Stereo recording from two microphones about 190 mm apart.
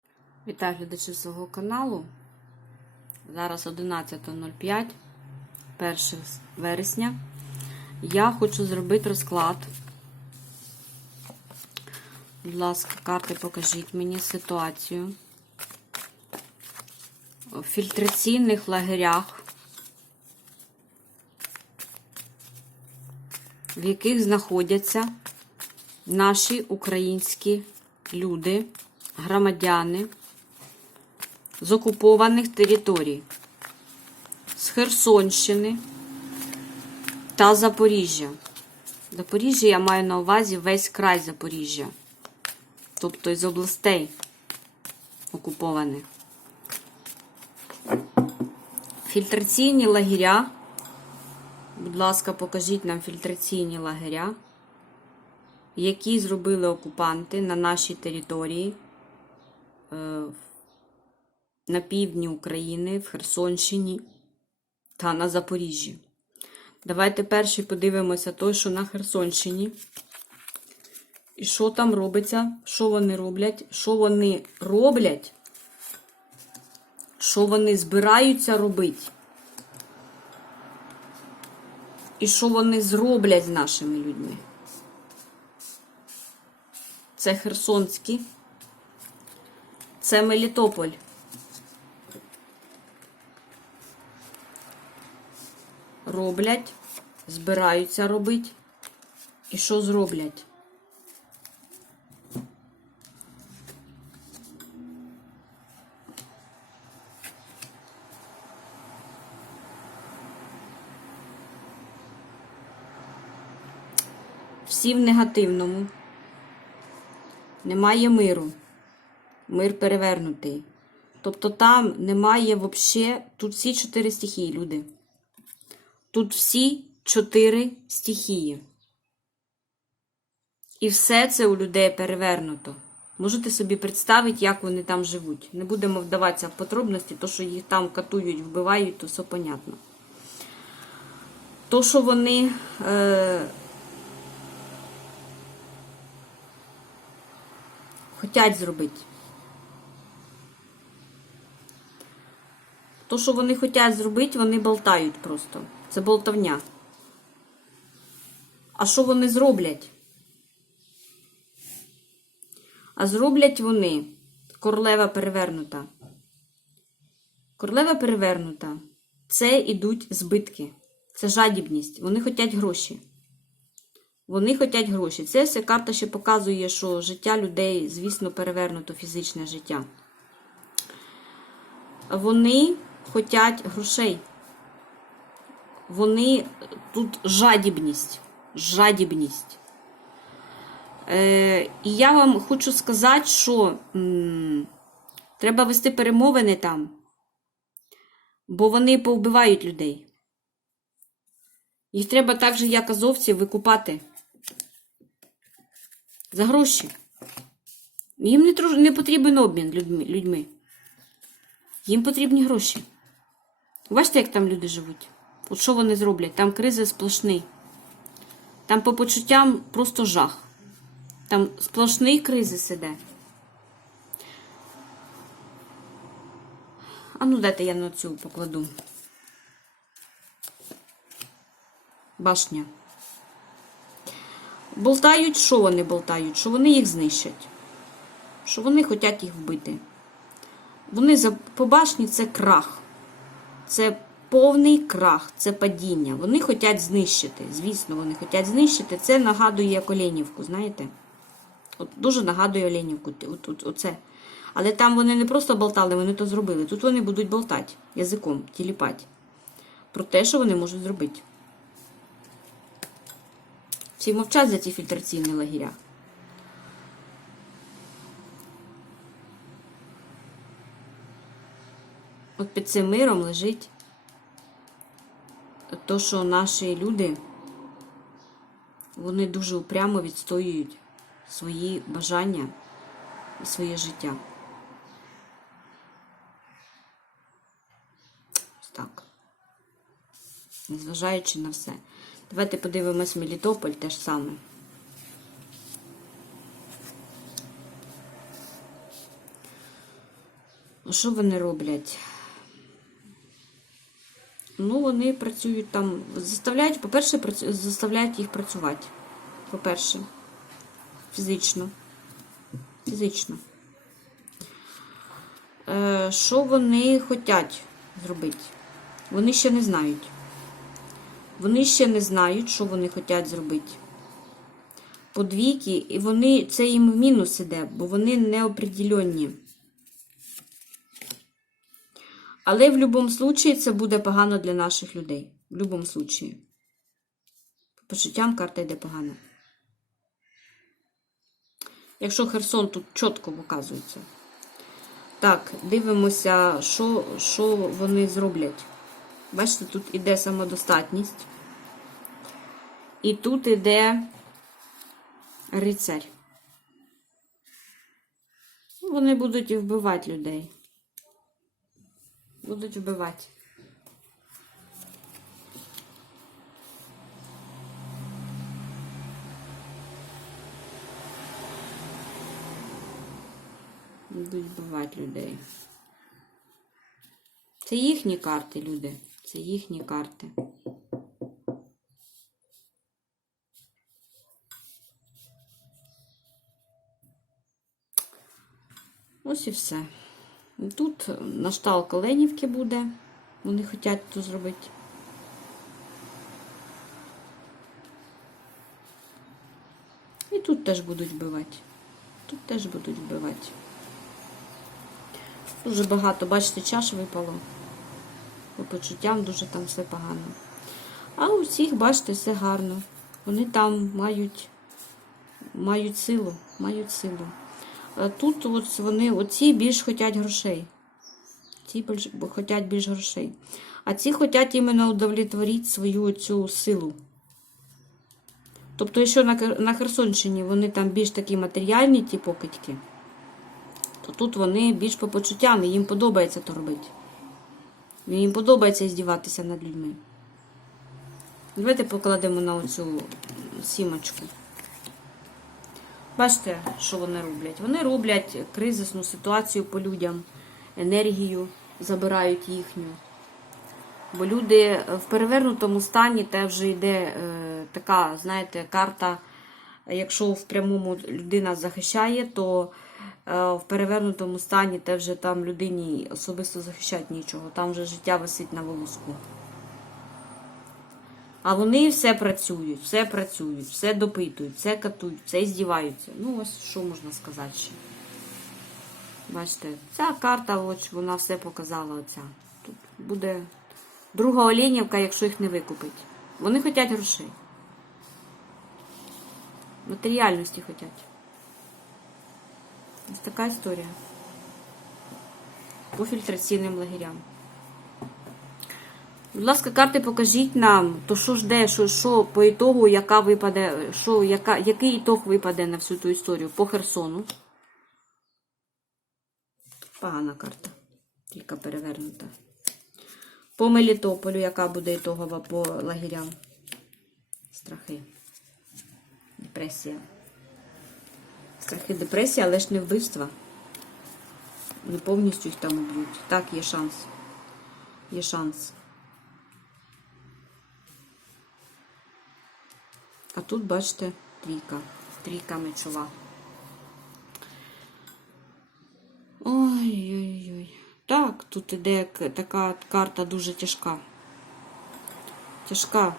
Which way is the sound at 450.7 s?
10° right (ahead or behind).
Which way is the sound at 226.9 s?
20° right (ahead or behind).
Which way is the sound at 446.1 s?
5° left (ahead or behind).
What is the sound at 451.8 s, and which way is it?
Speech, 15° right (ahead or behind).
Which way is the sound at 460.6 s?
10° left (ahead or behind).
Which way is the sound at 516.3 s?
Centre (ahead or behind).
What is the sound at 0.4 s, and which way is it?
A woman's voice, 10° right (ahead or behind).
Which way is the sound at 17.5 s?
Centre (ahead or behind).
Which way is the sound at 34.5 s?
Centre (ahead or behind).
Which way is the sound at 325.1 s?
35° left (ahead or behind).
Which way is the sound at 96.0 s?
15° left (ahead or behind).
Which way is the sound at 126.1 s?
Centre (ahead or behind).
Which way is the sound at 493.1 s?
10° right (ahead or behind).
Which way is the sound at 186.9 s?
25° right (ahead or behind).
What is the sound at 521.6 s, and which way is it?
Speech, 15° left (ahead or behind).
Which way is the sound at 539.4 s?
30° right (ahead or behind).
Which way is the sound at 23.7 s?
Centre (ahead or behind).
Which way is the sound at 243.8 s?
30° left (ahead or behind).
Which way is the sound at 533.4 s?
30° left (ahead or behind).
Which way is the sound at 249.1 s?
35° left (ahead or behind).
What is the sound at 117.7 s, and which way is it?
Speech, 25° left (ahead or behind).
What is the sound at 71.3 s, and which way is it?
Speech, 5° left (ahead or behind).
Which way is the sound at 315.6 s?
30° left (ahead or behind).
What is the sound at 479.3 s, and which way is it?
Speech, 10° right (ahead or behind).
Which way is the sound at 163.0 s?
15° left (ahead or behind).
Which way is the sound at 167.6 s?
15° left (ahead or behind).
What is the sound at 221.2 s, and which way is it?
Speech, 35° right (ahead or behind).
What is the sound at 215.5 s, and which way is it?
Speech, 40° right (ahead or behind).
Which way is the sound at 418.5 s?
35° left (ahead or behind).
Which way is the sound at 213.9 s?
35° right (ahead or behind).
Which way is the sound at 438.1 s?
30° left (ahead or behind).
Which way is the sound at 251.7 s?
35° left (ahead or behind).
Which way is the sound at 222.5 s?
10° right (ahead or behind).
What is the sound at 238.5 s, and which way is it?
Speech, 35° left (ahead or behind).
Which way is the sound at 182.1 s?
10° left (ahead or behind).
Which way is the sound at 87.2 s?
15° left (ahead or behind).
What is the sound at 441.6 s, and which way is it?
Speech, 15° left (ahead or behind).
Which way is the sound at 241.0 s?
30° left (ahead or behind).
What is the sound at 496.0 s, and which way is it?
Speech, centre (ahead or behind).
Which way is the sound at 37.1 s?
Centre (ahead or behind).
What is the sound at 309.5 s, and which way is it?
Speech, 35° left (ahead or behind).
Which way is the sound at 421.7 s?
35° left (ahead or behind).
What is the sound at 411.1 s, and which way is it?
Speech, 35° left (ahead or behind).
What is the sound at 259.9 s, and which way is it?
Speech, 30° left (ahead or behind).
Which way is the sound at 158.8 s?
15° left (ahead or behind).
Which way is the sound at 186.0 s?
10° left (ahead or behind).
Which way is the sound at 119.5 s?
25° left (ahead or behind).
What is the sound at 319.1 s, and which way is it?
Speech, 35° left (ahead or behind).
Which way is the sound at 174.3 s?
10° left (ahead or behind).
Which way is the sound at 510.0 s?
15° left (ahead or behind).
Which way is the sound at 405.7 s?
20° left (ahead or behind).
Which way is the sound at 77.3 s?
10° left (ahead or behind).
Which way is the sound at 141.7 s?
15° left (ahead or behind).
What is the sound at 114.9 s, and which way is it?
Speech, 25° left (ahead or behind).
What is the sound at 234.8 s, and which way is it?
A woman's voice, 30° left (ahead or behind).